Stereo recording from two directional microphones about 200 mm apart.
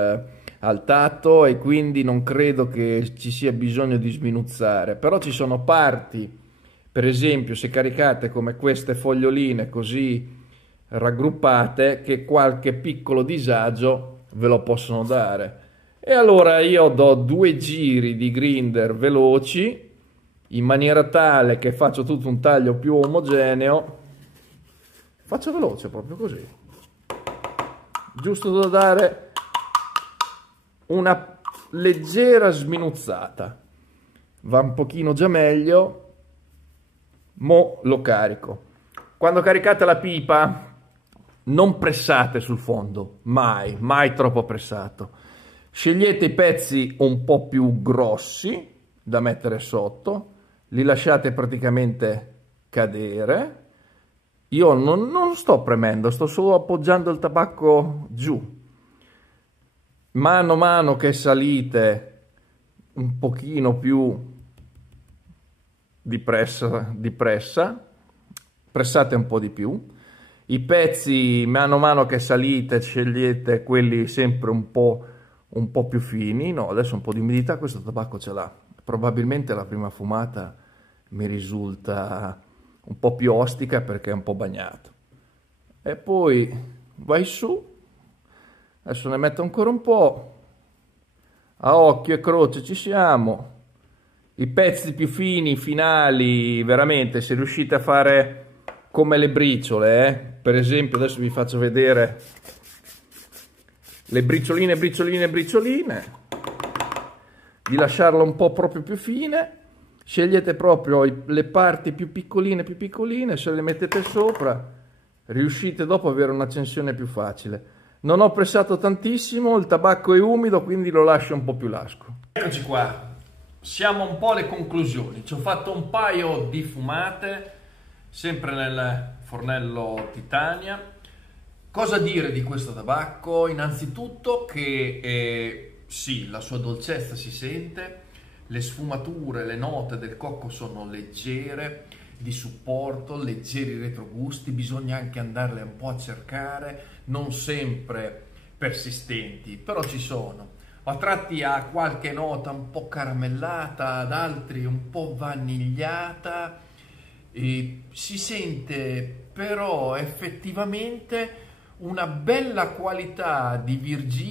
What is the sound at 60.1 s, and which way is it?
Speech, 25° right (ahead or behind).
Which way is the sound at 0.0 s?
35° right (ahead or behind).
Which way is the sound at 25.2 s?
20° right (ahead or behind).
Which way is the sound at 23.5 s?
30° right (ahead or behind).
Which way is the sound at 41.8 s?
10° right (ahead or behind).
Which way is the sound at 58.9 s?
10° right (ahead or behind).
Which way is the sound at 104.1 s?
10° right (ahead or behind).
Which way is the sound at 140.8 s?
5° right (ahead or behind).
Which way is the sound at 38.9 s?
5° right (ahead or behind).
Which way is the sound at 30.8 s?
15° right (ahead or behind).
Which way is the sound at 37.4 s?
40° right (ahead or behind).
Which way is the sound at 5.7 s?
20° right (ahead or behind).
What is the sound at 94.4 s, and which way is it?
A man's voice, 25° right (ahead or behind).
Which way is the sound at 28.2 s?
20° right (ahead or behind).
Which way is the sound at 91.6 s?
20° right (ahead or behind).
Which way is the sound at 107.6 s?
15° right (ahead or behind).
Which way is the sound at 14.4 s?
45° right (ahead or behind).